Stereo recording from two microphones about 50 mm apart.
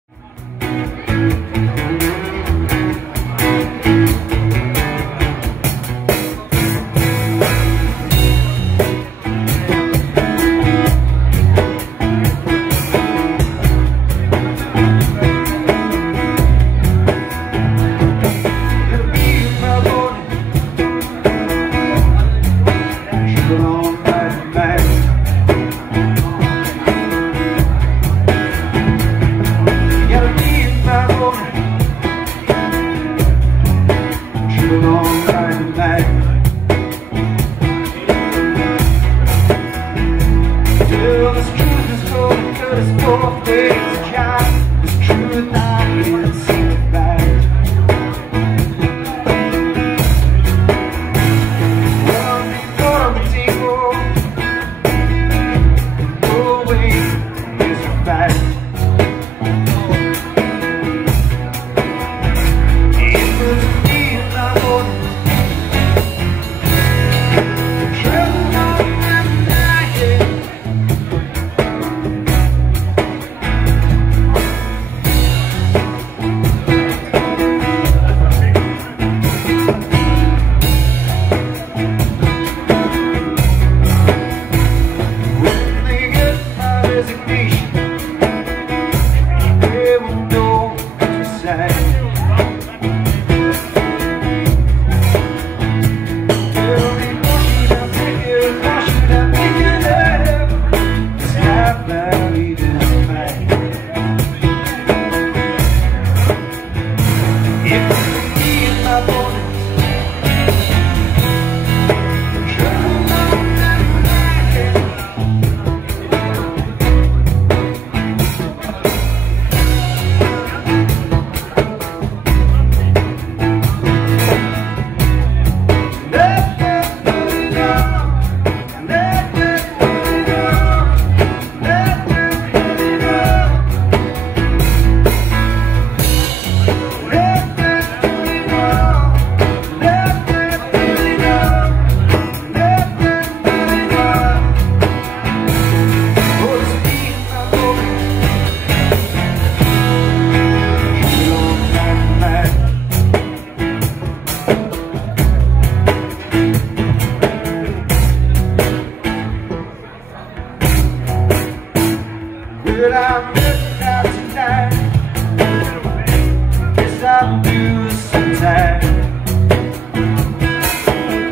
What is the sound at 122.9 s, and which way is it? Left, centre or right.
Music, left.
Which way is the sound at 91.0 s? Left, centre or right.
Left.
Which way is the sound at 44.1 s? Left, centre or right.
Centre.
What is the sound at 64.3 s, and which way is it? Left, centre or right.
Music, left.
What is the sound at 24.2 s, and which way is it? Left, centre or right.
Music, centre.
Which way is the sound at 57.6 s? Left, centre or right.
Left.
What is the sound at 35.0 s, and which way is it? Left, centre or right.
Music, centre.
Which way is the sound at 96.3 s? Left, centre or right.
Left.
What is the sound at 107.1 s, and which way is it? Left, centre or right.
Music, left.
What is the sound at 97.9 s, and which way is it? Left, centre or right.
Music, left.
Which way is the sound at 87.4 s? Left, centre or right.
Left.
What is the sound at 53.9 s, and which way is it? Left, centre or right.
Music, left.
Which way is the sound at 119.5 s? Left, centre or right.
Left.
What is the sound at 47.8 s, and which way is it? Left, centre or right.
Music, left.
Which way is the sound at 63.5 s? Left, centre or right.
Left.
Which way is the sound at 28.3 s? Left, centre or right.
Left.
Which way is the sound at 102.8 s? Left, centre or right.
Left.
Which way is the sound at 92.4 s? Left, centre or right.
Left.